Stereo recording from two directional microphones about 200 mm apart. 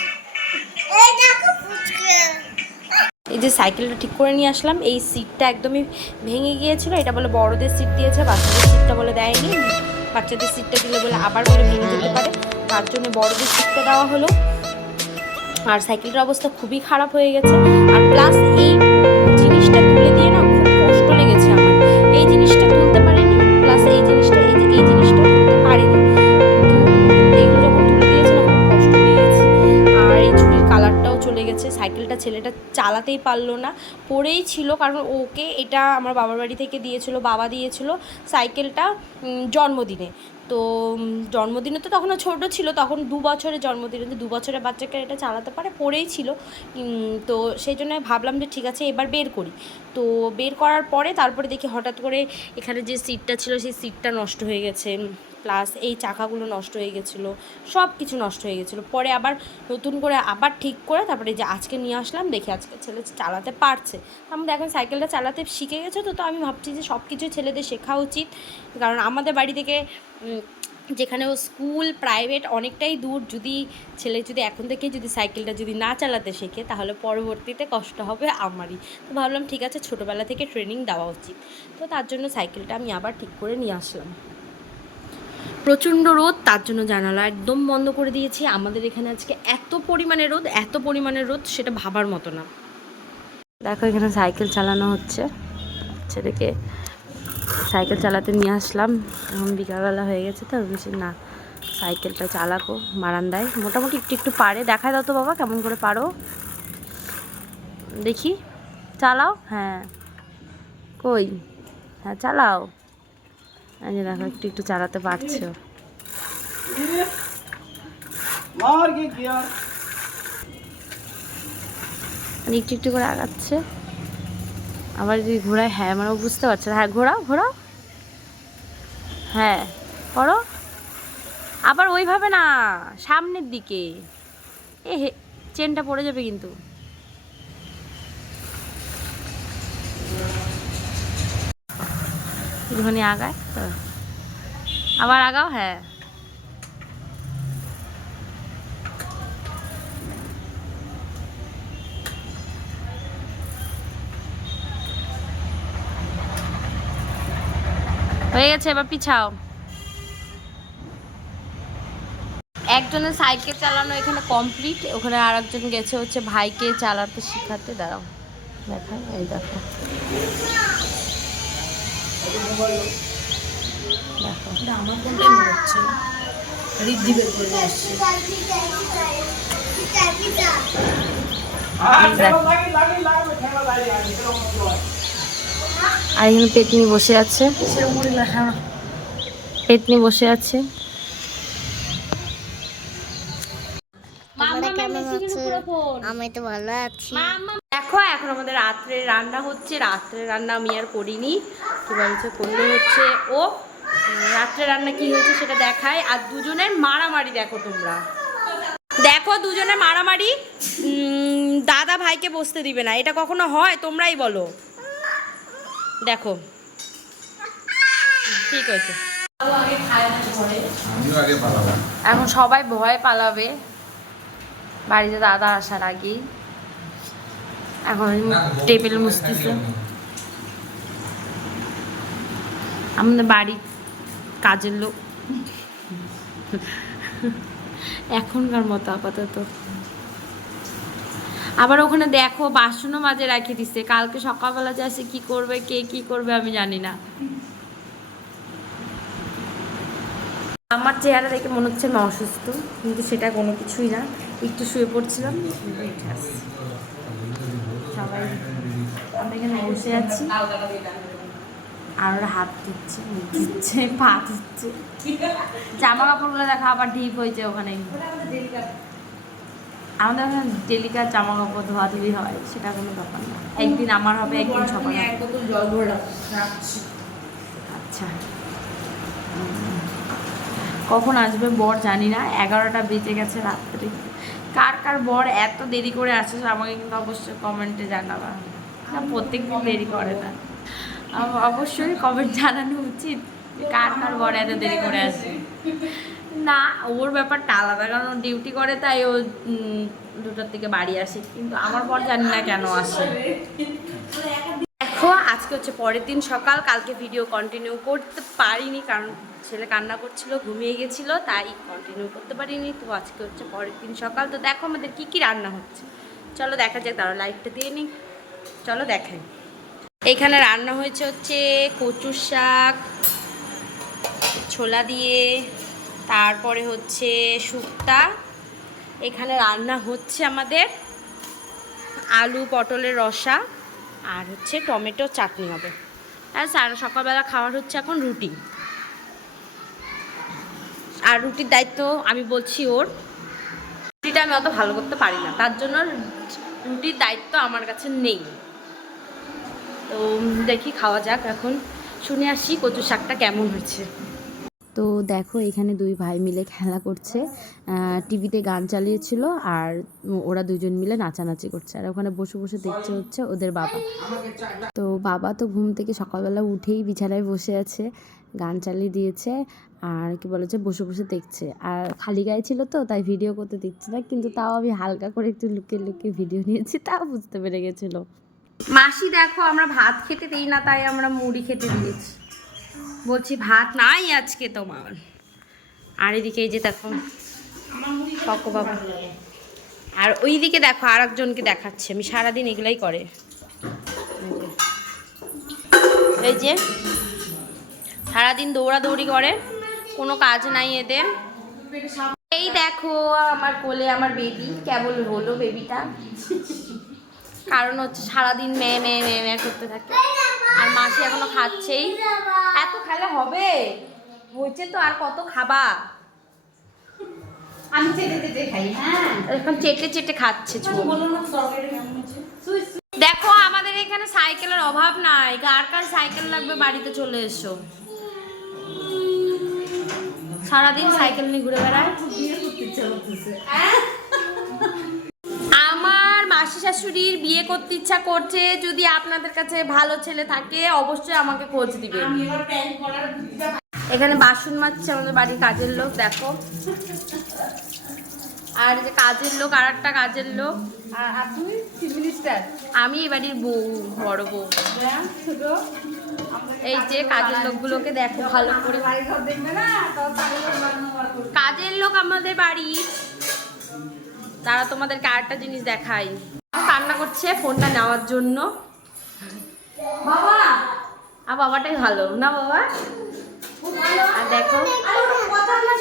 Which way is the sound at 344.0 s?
5° right (ahead or behind).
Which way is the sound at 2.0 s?
60° right (ahead or behind).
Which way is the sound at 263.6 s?
15° left (ahead or behind).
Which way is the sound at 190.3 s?
10° right (ahead or behind).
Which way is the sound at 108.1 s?
5° right (ahead or behind).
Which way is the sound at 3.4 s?
5° right (ahead or behind).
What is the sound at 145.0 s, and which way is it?
A woman's voice, 5° right (ahead or behind).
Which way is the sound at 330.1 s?
Centre (ahead or behind).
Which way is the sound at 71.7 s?
Centre (ahead or behind).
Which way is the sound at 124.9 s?
Centre (ahead or behind).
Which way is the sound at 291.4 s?
Centre (ahead or behind).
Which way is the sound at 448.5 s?
15° right (ahead or behind).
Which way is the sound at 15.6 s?
5° right (ahead or behind).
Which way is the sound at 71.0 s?
Centre (ahead or behind).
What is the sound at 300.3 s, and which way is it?
A woman's voice, 5° right (ahead or behind).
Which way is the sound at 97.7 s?
5° right (ahead or behind).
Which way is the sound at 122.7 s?
Centre (ahead or behind).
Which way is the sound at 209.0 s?
Centre (ahead or behind).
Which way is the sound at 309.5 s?
5° right (ahead or behind).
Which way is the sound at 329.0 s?
15° right (ahead or behind).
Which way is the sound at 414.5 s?
10° right (ahead or behind).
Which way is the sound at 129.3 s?
5° right (ahead or behind).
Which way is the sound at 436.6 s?
20° right (ahead or behind).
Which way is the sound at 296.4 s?
5° right (ahead or behind).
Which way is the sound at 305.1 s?
5° right (ahead or behind).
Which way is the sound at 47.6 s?
5° right (ahead or behind).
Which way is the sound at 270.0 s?
10° left (ahead or behind).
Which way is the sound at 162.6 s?
Centre (ahead or behind).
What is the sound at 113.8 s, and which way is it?
Ratchet, 5° right (ahead or behind).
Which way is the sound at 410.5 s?
Centre (ahead or behind).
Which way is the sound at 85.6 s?
Centre (ahead or behind).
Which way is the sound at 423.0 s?
Centre (ahead or behind).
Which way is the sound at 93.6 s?
5° left (ahead or behind).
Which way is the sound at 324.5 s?
5° right (ahead or behind).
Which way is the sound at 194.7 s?
5° right (ahead or behind).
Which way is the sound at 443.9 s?
15° right (ahead or behind).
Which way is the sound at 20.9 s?
5° right (ahead or behind).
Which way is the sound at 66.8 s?
5° left (ahead or behind).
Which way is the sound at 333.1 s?
Centre (ahead or behind).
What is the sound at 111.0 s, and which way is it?
A woman's voice, 15° right (ahead or behind).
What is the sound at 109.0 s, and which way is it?
A woman's voice, 5° right (ahead or behind).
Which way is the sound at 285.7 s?
Centre (ahead or behind).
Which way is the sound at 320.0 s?
5° right (ahead or behind).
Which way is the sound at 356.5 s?
15° left (ahead or behind).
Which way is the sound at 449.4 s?
Centre (ahead or behind).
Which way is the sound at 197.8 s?
10° right (ahead or behind).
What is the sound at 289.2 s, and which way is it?
A woman's voice, centre (ahead or behind).